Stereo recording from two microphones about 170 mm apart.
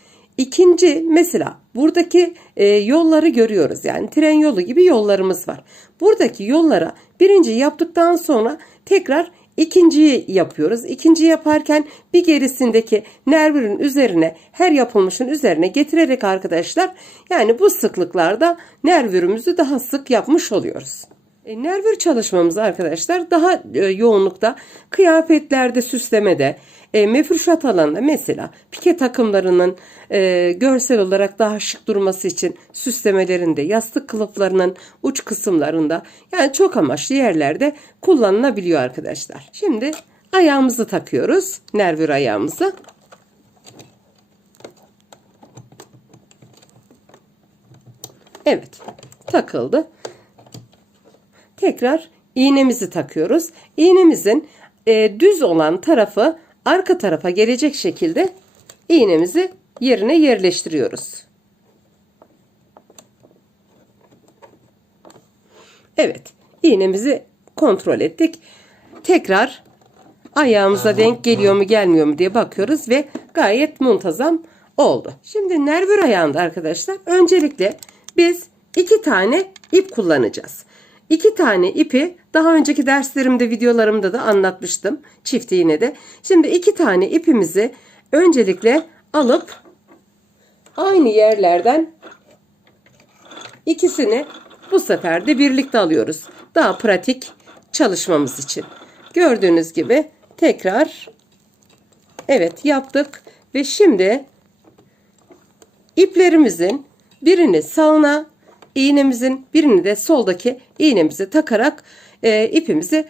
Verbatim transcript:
İkinci, mesela buradaki e, yolları görüyoruz. Yani tren yolu gibi yollarımız var. Buradaki yollara birinci yaptıktan sonra tekrar ikinciyi yapıyoruz. İkinci yaparken bir gerisindeki nervürün üzerine, her yapılmışın üzerine getirerek arkadaşlar, yani bu sıklıklarda nervürümüzü daha sık yapmış oluyoruz. E, nervür çalışmamız arkadaşlar daha e, yoğunlukta kıyafetlerde, süslemede, e, mefruşat alanında, mesela pike takımlarının e, görsel olarak daha şık durması için süslemelerinde, yastık kılıflarının uç kısımlarında, yani çok amaçlı yerlerde kullanılabiliyor arkadaşlar. Şimdi ayağımızı takıyoruz, nervür ayağımızı. Evet, takıldı. Tekrar iğnemizi takıyoruz. İğnemizin e, düz olan tarafı arka tarafa gelecek şekilde iğnemizi yerine yerleştiriyoruz. Evet, iğnemizi kontrol ettik. Tekrar ayağımıza denk geliyor mu gelmiyor mu diye bakıyoruz ve gayet muntazam oldu. Şimdi nervür ayağında arkadaşlar öncelikle biz iki tane ip kullanacağız. İki tane ipi daha önceki derslerimde, videolarımda da anlatmıştım. Çift iğnede. Şimdi iki tane ipimizi öncelikle alıp aynı yerlerden ikisini bu sefer de birlikte alıyoruz. Daha pratik çalışmamız için. Gördüğünüz gibi tekrar evet yaptık ve şimdi iplerimizin birini sağına, iğnemizin birini de soldaki iğnemizi takarak e, ipimizi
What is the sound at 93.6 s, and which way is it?
Speech, 15° left (ahead or behind).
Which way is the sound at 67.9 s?
10° right (ahead or behind).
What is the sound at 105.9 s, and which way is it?
Speech, centre (ahead or behind).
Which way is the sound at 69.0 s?
Centre (ahead or behind).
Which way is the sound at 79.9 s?
5° left (ahead or behind).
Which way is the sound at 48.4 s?
Centre (ahead or behind).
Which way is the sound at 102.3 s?
Centre (ahead or behind).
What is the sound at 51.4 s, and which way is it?
Speech, 10° right (ahead or behind).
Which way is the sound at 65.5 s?
Centre (ahead or behind).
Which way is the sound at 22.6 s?
5° right (ahead or behind).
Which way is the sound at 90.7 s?
25° left (ahead or behind).